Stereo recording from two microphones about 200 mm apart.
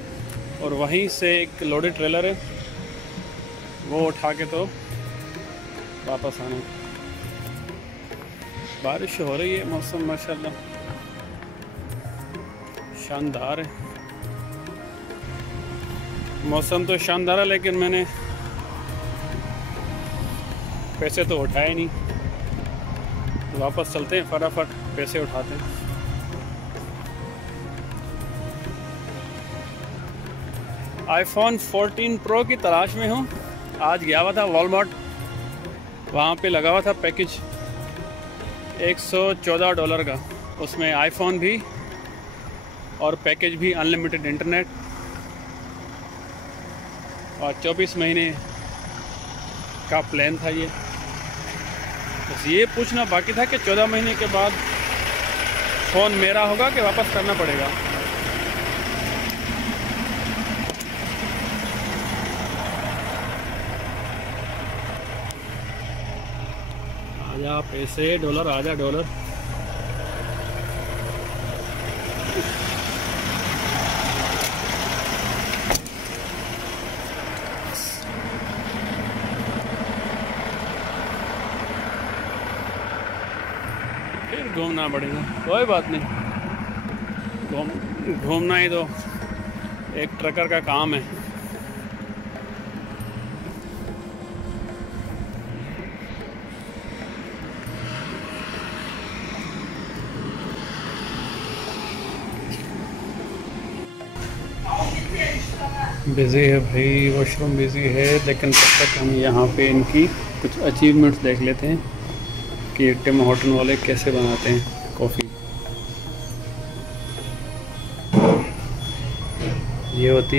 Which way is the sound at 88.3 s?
10° right (ahead or behind).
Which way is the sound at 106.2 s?
15° right (ahead or behind).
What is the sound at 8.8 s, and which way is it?
Speech, 15° right (ahead or behind).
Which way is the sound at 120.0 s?
10° right (ahead or behind).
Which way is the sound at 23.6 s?
10° right (ahead or behind).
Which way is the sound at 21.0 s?
20° right (ahead or behind).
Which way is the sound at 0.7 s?
20° right (ahead or behind).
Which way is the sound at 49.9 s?
15° right (ahead or behind).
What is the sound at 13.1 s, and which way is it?
Speech, 15° right (ahead or behind).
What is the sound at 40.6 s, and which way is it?
Speech, 25° right (ahead or behind).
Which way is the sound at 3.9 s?
10° right (ahead or behind).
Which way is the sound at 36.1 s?
25° right (ahead or behind).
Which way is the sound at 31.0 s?
15° right (ahead or behind).